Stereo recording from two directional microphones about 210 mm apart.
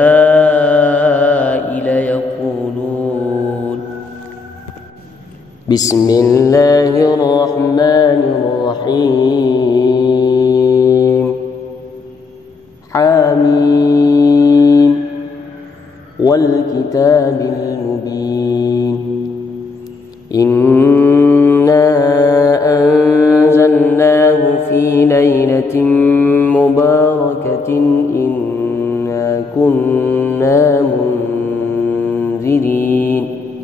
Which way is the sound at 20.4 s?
10° left (ahead or behind).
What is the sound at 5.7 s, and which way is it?
Mantra, 15° left (ahead or behind).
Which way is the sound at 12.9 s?
15° left (ahead or behind).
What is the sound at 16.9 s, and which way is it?
Mantra, 15° left (ahead or behind).